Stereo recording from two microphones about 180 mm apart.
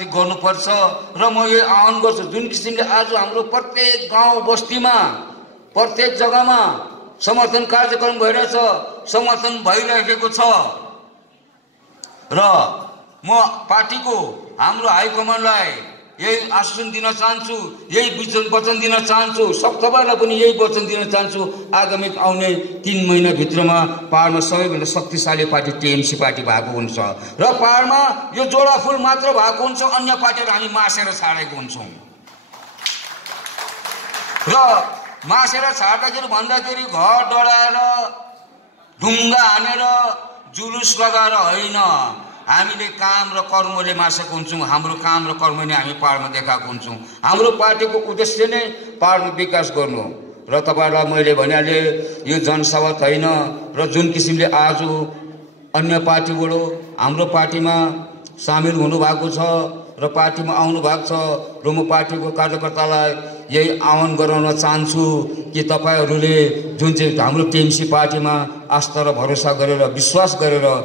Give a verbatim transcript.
गर्नुपर्छ र म यो आह्वान गर्छु जुन किसिमले आज हाम्रो प्रत्येक गाउँ बस्तीमा प्रत्येक जग्गामा समर्थन कार्यक्रम भइरहेछ समर्थन भइरहेको छ र म पार्टीको हाम्रो हाई कमान्डलाई यही आश्वासन दिन चाहन्छु यही वचन दिन चाहन्छु सब तपाईलाई पनि यही वचन दिन चाहन्छु आगामी आउने तीन महिना भित्रमा पहाडमा सबैभन्दा शक्तिशाली पार्टी टीएमसी पार्टी भएको हुन्छ र पहाडमा यो जोडा फुल मात्र भएको हुन्छ अन्य पार्टीहरु हामी मासेर छाडेको हुन्छौं र मासेर छाड्दाखेरि भन्दाखेरि घर डढाएर ढुङ्गा हानेर जुलुस लगाएर होइन हामीले काम र कर्मले मासेको हुन्छौं हाम्रो काम र कर्म नै हामी पहाडमा देखाएको हुन्छौं हाम्रो पार्टीको उद्देश्य नै पहाडमा विकास गर्नु र तपाईहरुलाई मैले भनिहाले यो जनसभा छैन र जुन किसिमले आज अन्य पार्टीबाट हाम्रो पार्टीमा सामेल हुनु भएको छ र पार्टीमा आउनु भएको छ र म पार्टीको कार्यकर्तालाई यही आह्वान गराउन चाहन्छु कि तपाईहरुले जुन चाहिँ हाम्रो टीएमसी पार्टीमा आस्था र भरोसा गरेर विश्वास गरेर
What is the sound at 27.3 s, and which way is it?
A man's voice, 35° left (ahead or behind).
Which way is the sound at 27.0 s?
50° left (ahead or behind).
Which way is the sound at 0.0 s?
40° left (ahead or behind).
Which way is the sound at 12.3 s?
35° left (ahead or behind).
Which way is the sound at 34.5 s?
35° left (ahead or behind).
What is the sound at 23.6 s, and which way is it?
A man's voice, 40° left (ahead or behind).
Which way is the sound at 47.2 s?
35° left (ahead or behind).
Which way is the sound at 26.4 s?
40° left (ahead or behind).